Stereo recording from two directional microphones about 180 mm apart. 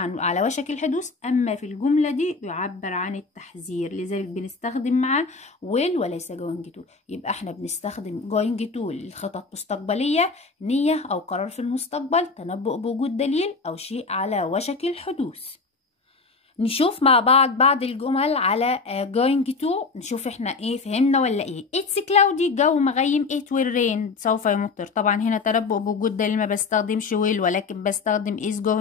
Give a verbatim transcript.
على وشك الحدوث، أما في الجملة دي يعبر عن التحذير، لذلك بنستخدم معاه will وليس going to. يبقى احنا بنستخدم going to للخطط مستقبلية، نية أو قرار في المستقبل، تنبؤ بوجود دليل أو شيء على وشك الحدوث. نشوف مع بعض بعض الجمل على going to، نشوف احنا ايه فهمنا ولا ايه. it's cloudy، جو مغيم. it will rain، سوف يمطر. طبعا هنا تنبؤ بوجود دليل ما بستخدمش will ولكن بستخدم is going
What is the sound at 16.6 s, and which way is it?
Speech, 30° left (ahead or behind).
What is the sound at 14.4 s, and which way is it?
Speech, 35° left (ahead or behind).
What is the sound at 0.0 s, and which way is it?
Speech, 40° left (ahead or behind).